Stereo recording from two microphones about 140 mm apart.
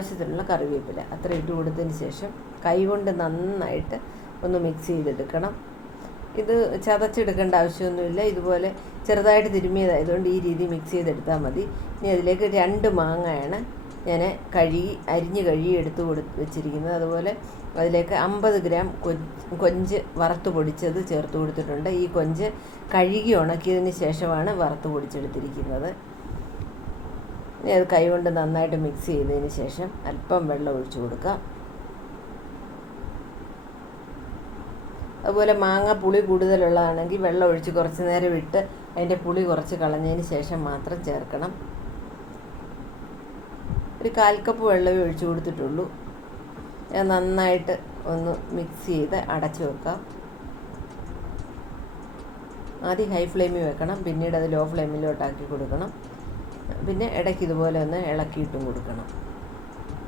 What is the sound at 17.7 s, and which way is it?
A woman's voice, 30° left (ahead or behind).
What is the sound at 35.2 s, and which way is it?
A woman's voice, 30° left (ahead or behind).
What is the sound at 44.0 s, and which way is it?
A woman's voice, 30° left (ahead or behind).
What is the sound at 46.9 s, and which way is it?
A woman's voice, 30° left (ahead or behind).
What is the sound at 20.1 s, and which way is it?
A woman's voice, 30° left (ahead or behind).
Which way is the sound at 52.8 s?
35° left (ahead or behind).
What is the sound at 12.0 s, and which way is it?
A woman's voice, 30° left (ahead or behind).